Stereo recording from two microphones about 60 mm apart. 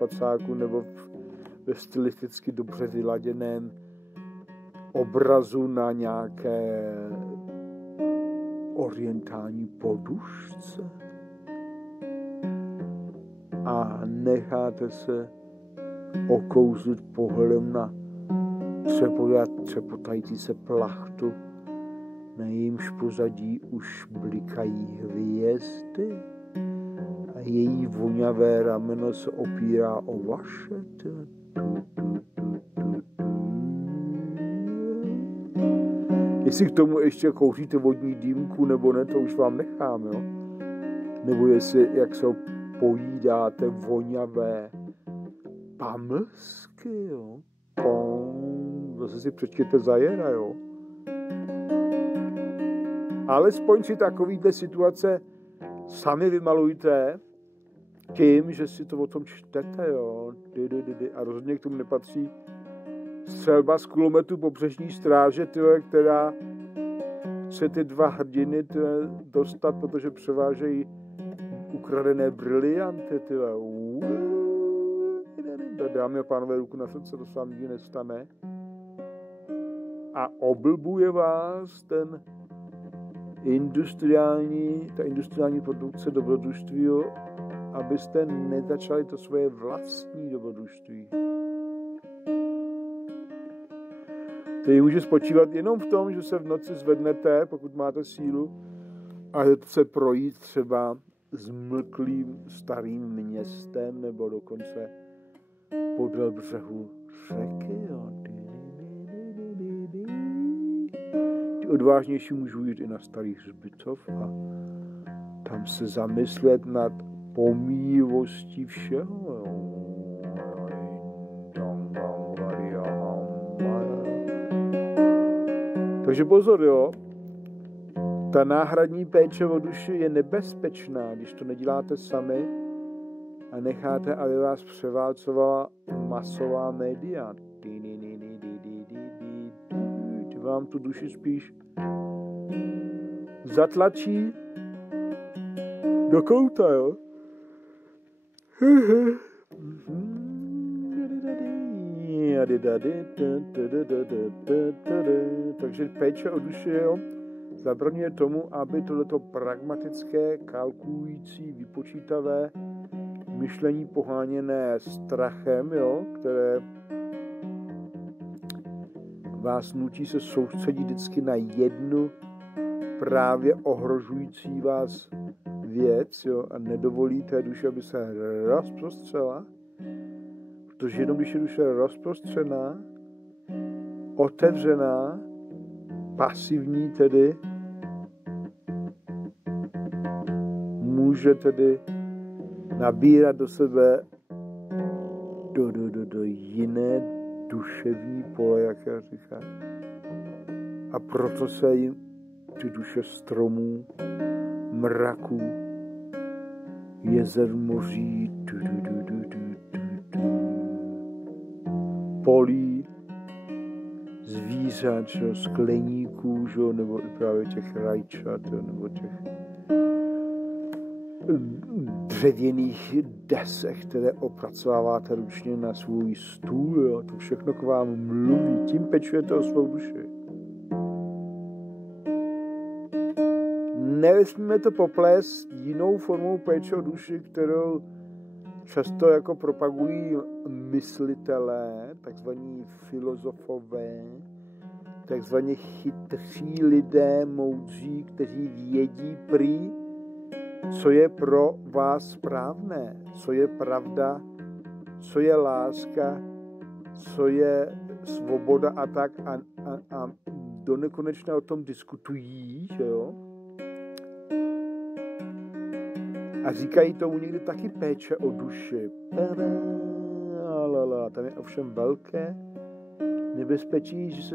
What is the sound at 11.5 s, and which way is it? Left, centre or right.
Music, right.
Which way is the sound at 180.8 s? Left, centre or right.
Right.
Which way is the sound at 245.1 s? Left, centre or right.
Right.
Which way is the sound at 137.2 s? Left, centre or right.
Right.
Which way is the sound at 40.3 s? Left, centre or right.
Right.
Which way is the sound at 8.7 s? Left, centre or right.
Right.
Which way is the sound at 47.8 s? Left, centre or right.
Right.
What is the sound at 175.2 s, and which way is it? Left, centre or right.
Music, right.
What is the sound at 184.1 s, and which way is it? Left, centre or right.
Speech, right.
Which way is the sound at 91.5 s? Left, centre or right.
Right.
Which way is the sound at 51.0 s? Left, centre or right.
Right.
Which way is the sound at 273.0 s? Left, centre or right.
Right.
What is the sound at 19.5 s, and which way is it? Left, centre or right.
Music, right.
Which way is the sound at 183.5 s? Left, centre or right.
Right.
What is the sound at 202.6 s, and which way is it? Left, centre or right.
Speech, right.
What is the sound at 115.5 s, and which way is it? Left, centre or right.
Speech, right.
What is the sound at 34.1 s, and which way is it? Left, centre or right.
Music, right.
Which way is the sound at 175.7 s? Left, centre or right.
Right.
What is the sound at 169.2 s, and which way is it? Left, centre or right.
Speech, right.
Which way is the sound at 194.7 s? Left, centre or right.
Right.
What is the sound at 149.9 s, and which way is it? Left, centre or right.
Music, right.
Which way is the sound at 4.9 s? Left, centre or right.
Right.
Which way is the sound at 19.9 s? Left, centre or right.
Right.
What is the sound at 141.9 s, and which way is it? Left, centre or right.
Music, right.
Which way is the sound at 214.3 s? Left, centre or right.
Right.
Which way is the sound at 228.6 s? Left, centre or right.
Right.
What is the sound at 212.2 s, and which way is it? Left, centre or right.
Music, right.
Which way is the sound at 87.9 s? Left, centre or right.
Right.